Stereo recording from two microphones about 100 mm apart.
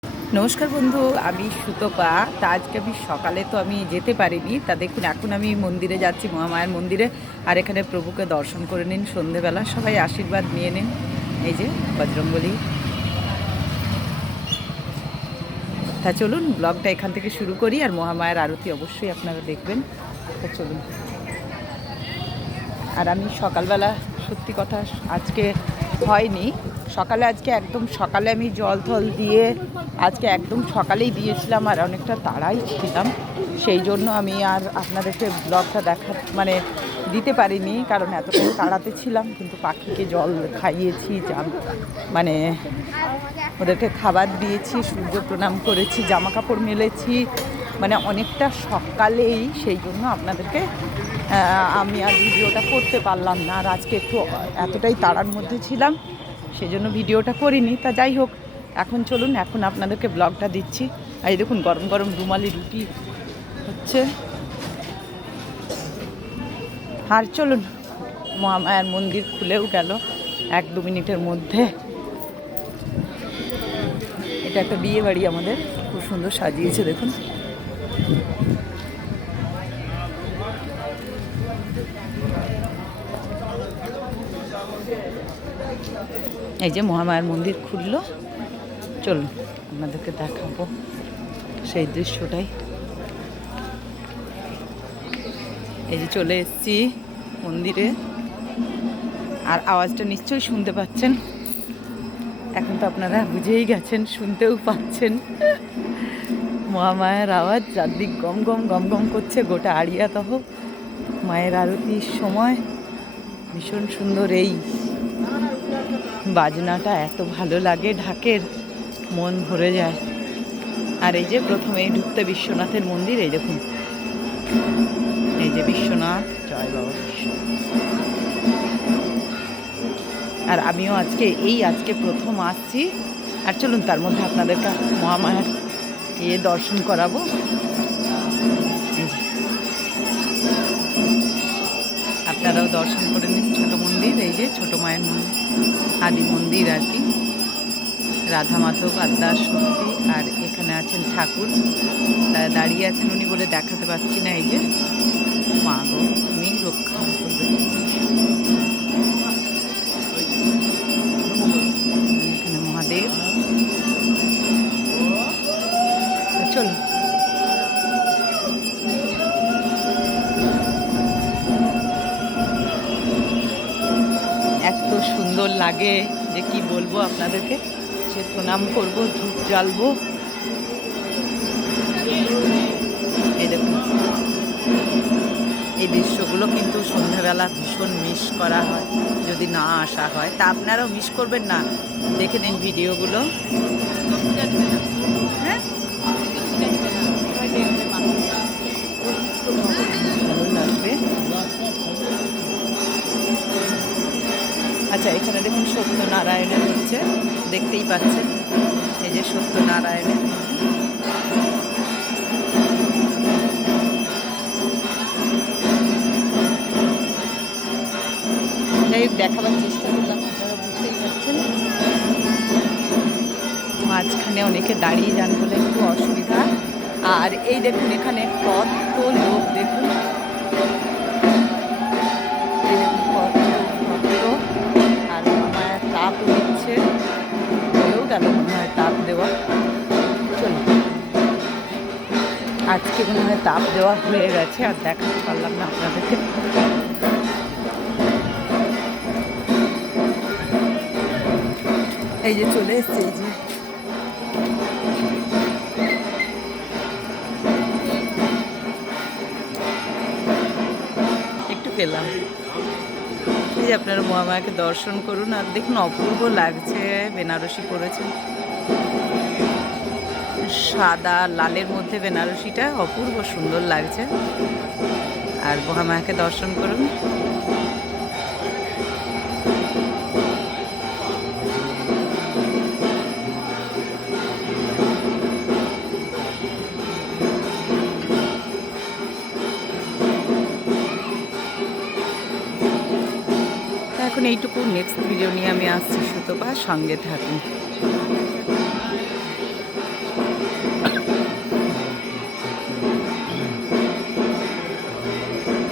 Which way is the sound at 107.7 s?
15° left (ahead or behind).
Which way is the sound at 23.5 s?
10° left (ahead or behind).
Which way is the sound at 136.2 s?
15° right (ahead or behind).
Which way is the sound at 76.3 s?
10° right (ahead or behind).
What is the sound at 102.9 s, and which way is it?
A woman's voice, 5° left (ahead or behind).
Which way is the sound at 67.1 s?
20° right (ahead or behind).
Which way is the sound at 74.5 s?
Centre (ahead or behind).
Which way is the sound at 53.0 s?
5° left (ahead or behind).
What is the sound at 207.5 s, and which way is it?
Speech, 15° left (ahead or behind).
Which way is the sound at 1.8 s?
15° left (ahead or behind).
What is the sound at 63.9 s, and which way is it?
A woman's voice, 25° left (ahead or behind).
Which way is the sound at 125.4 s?
15° left (ahead or behind).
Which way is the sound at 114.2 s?
5° right (ahead or behind).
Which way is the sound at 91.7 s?
5° right (ahead or behind).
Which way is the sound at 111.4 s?
20° left (ahead or behind).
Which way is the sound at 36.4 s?
15° right (ahead or behind).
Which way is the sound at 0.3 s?
25° left (ahead or behind).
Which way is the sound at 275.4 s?
20° left (ahead or behind).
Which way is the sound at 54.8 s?
30° right (ahead or behind).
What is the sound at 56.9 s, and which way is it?
Speech, 10° right (ahead or behind).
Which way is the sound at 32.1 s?
20° left (ahead or behind).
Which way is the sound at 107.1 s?
Centre (ahead or behind).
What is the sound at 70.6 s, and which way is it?
Speech, 15° right (ahead or behind).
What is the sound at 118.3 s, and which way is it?
Speech, centre (ahead or behind).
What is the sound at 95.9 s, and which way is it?
A man's voice, 20° left (ahead or behind).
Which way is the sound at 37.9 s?
Centre (ahead or behind).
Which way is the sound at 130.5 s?
20° left (ahead or behind).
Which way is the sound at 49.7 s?
Centre (ahead or behind).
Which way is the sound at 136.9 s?
Centre (ahead or behind).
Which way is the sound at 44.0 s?
30° right (ahead or behind).